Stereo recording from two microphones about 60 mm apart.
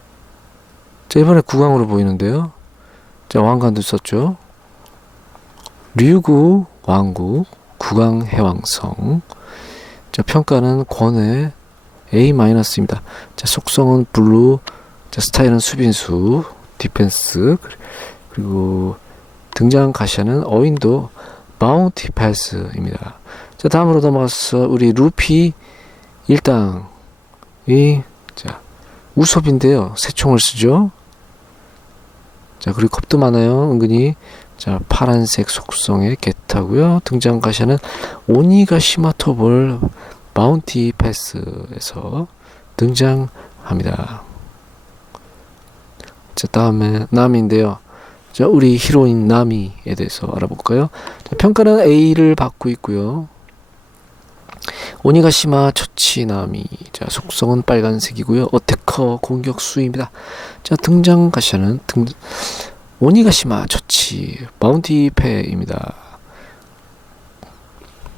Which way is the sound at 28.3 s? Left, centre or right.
Centre.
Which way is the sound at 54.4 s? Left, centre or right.
Centre.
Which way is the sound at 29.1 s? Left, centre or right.
Centre.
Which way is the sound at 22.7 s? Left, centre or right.
Centre.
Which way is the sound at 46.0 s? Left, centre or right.
Centre.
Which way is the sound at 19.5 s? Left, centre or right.
Centre.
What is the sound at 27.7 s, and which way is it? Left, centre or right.
Speech, left.